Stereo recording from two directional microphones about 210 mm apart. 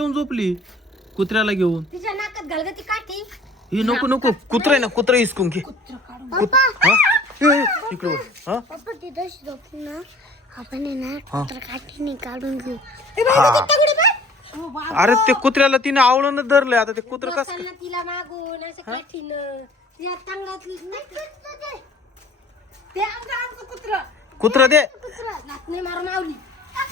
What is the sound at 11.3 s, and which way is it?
A child's voice, 20° right (ahead or behind).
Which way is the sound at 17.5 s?
25° left (ahead or behind).